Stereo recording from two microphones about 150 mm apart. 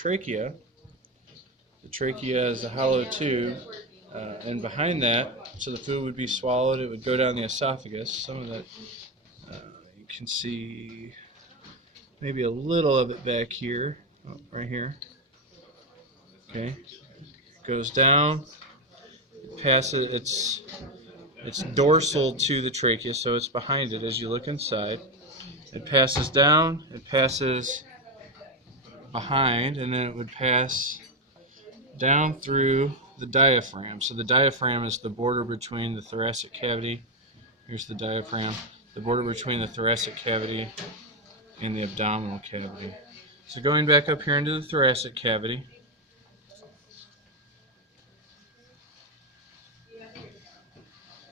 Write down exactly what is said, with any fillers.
trachea. The trachea is a hollow tube, uh, and behind that, so the food would be swallowed, it would go down the esophagus. Some of that, uh, you can see maybe a little of it back here, oh, right here. Okay, goes down, passes, it's, it's dorsal to the trachea, so it's behind it as you look inside. It passes down, it passes behind, and then it would pass down through the diaphragm. So the diaphragm is the border between the thoracic cavity. Here's the diaphragm, the border between the thoracic cavity and the abdominal cavity. So going back up here into the thoracic cavity,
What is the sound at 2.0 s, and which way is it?
Speech, 50° right (ahead or behind).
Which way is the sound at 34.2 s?
45° right (ahead or behind).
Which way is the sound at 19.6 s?
45° right (ahead or behind).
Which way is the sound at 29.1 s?
45° right (ahead or behind).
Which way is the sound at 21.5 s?
50° right (ahead or behind).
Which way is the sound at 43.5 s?
30° right (ahead or behind).